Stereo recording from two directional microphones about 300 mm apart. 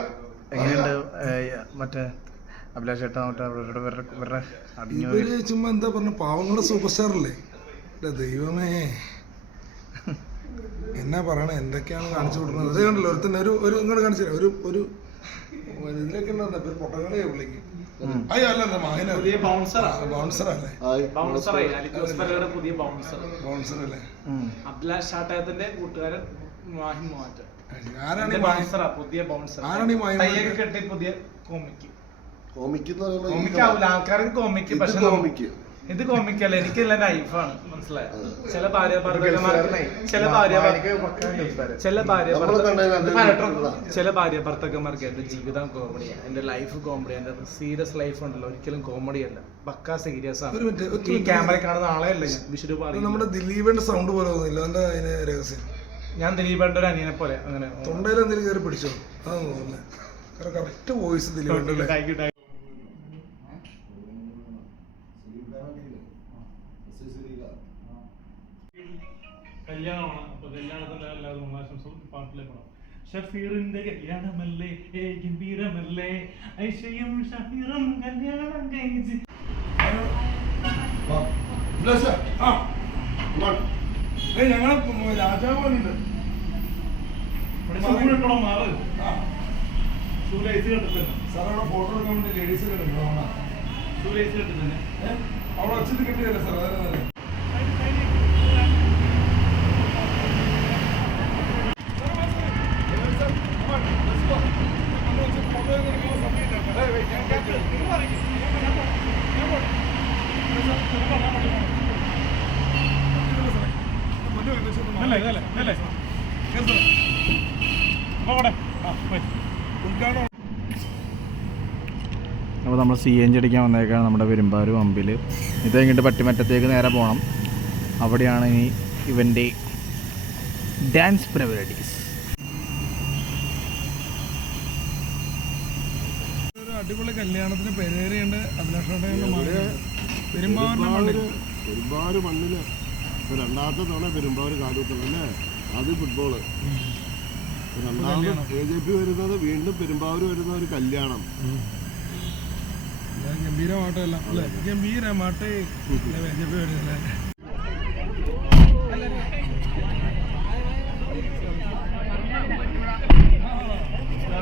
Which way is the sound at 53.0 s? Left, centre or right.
Centre.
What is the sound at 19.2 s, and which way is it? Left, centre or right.
Speech, right.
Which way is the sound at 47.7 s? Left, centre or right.
Centre.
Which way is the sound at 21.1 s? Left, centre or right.
Centre.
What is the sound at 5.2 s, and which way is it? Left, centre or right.
A man's voice, centre.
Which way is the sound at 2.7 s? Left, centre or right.
Centre.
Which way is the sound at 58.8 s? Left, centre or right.
Centre.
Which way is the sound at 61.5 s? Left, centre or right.
Right.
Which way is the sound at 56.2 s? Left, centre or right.
Centre.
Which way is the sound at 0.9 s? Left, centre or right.
Centre.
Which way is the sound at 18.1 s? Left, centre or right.
Centre.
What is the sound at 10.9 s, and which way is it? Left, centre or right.
A man's voice, centre.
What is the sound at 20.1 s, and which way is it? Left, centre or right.
A man's voice, centre.